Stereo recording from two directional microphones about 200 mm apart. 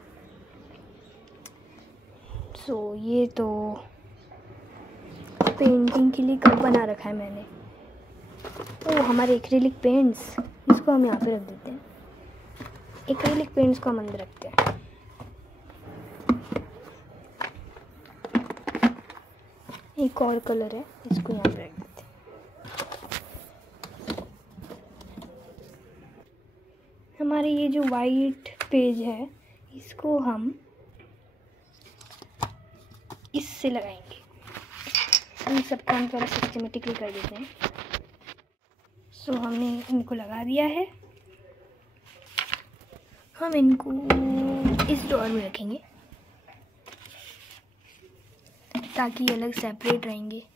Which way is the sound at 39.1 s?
5° left (ahead or behind).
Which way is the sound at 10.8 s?
15° left (ahead or behind).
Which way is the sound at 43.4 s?
10° left (ahead or behind).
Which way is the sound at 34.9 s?
35° left (ahead or behind).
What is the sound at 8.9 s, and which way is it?
A woman's voice, 15° left (ahead or behind).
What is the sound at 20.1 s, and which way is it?
Speech, 25° left (ahead or behind).